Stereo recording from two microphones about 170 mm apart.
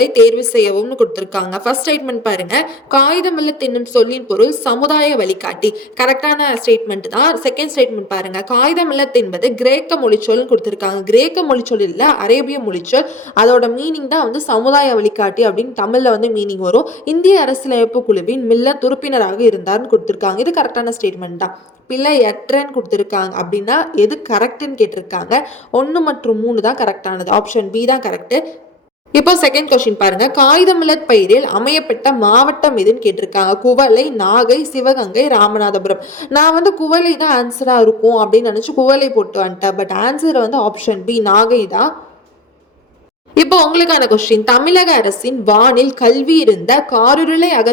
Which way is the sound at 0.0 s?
65° left (ahead or behind).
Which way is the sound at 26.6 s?
50° left (ahead or behind).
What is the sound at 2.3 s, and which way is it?
A woman's voice, 70° left (ahead or behind).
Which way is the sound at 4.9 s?
60° left (ahead or behind).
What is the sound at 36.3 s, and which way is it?
A woman's voice, 25° left (ahead or behind).